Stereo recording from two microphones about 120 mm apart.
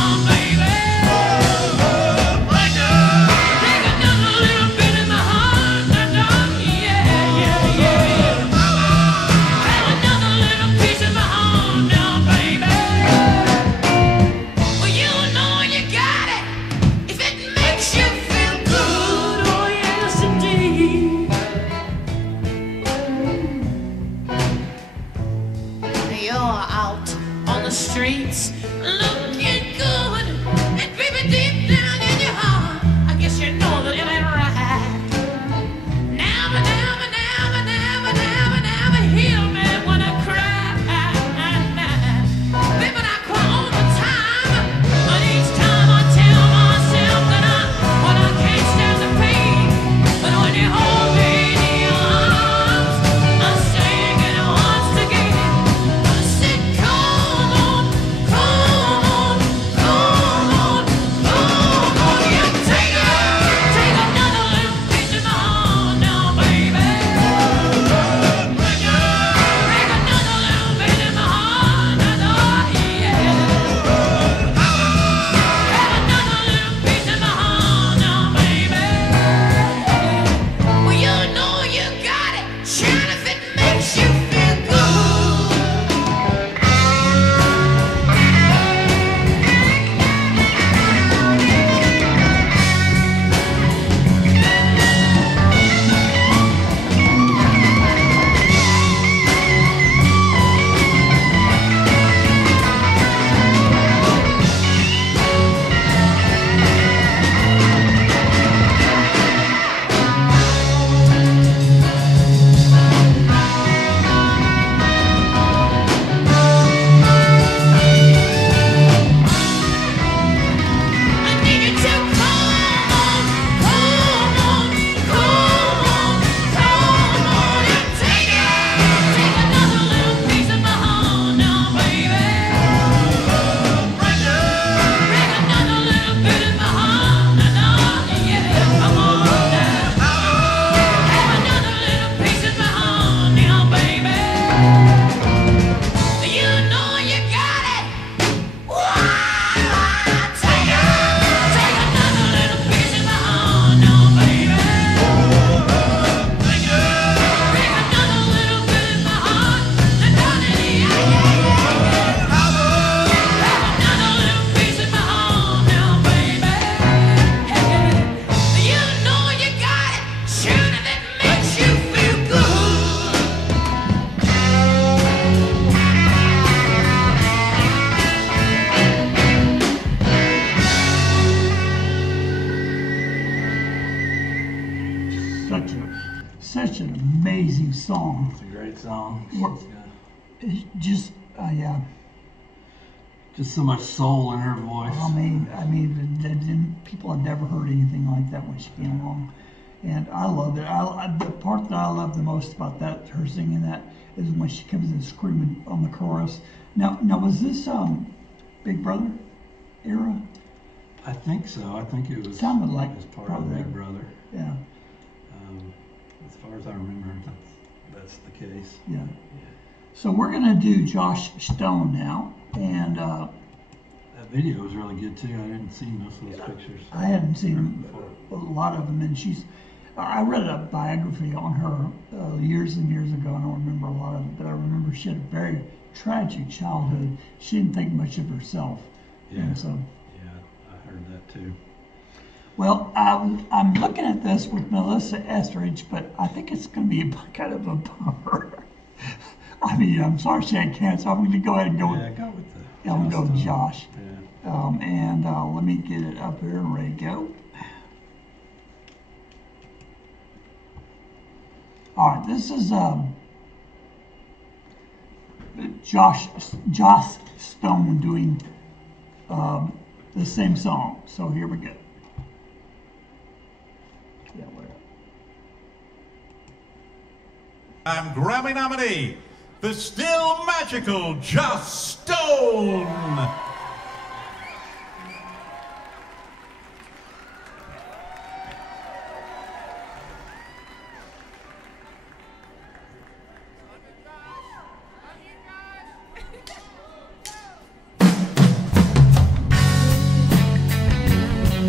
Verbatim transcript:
Out on the streets looking good, and baby, deep down in your heart, I guess you know that it ain't right. Never, never, never, never, never, never heal me when I cry. Baby, I cry all the time, but each time I tell myself that I, well, I can't stand the pain. But when you hold me in your arms, I sing it once again. Such a, such an amazing song. It's a great song. It's just, uh, yeah. Just so much soul in her voice. I mean, I mean, the, the, people have never heard anything like that when she came along, and I love it. I, I, the part that I love the most about that, her singing that, is when she comes in screaming on the chorus. Now, now was this um, Big Brother era? I think so. I think it was. Sounded like it was part of Big Brother. Yeah. Um, as far as I remember, that's, that's the case. Yeah. yeah. So we're gonna do Joss Stone now, and uh, that video was really good too. I hadn't seen most of those yeah, pictures. I hadn't seen them, a lot of them, and she's. I read a biography on her uh, years and years ago. I don't remember a lot of it, but I remember she had a very tragic childhood. She didn't think much of herself. Yeah. And so. Yeah, I heard that too. Well, I'm, I'm looking at this with Melissa Etheridge, but I think it's going to be kind of a bummer. I mean, I'm sorry she had cancer. I'm going to go ahead and go. Yeah, with, go with the. Yeah, I'm going to go with Josh. Yeah. Um, and uh, let me get it up here and ready to go. All right, this is um, Josh Joss Stone doing um, the same song. So here we go. Yeah, whatever. I'm Grammy nominee, the still magical Joss Stone.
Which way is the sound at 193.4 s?
15° right (ahead or behind).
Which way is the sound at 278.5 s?
Centre (ahead or behind).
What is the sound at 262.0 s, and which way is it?
Speech, 10° left (ahead or behind).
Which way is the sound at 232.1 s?
10° left (ahead or behind).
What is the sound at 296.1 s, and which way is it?
Music, centre (ahead or behind).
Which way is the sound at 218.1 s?
15° right (ahead or behind).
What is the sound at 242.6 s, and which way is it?
A man's voice, 10° left (ahead or behind).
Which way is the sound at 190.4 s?
5° left (ahead or behind).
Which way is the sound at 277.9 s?
Centre (ahead or behind).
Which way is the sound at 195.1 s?
10° left (ahead or behind).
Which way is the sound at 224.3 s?
15° right (ahead or behind).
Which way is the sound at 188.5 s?
20° right (ahead or behind).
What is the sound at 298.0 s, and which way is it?
Music, centre (ahead or behind).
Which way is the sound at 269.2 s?
10° left (ahead or behind).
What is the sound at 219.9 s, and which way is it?
Speech, 10° left (ahead or behind).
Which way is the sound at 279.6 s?
Centre (ahead or behind).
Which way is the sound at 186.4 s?
10° left (ahead or behind).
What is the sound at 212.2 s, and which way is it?
Speech, 10° left (ahead or behind).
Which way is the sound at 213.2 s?
Centre (ahead or behind).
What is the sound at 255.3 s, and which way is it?
Speech, 10° left (ahead or behind).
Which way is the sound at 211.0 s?
20° right (ahead or behind).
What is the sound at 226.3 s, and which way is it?
Speech, 10° left (ahead or behind).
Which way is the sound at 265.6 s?
10° left (ahead or behind).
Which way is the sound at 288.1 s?
Centre (ahead or behind).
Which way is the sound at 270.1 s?
10° left (ahead or behind).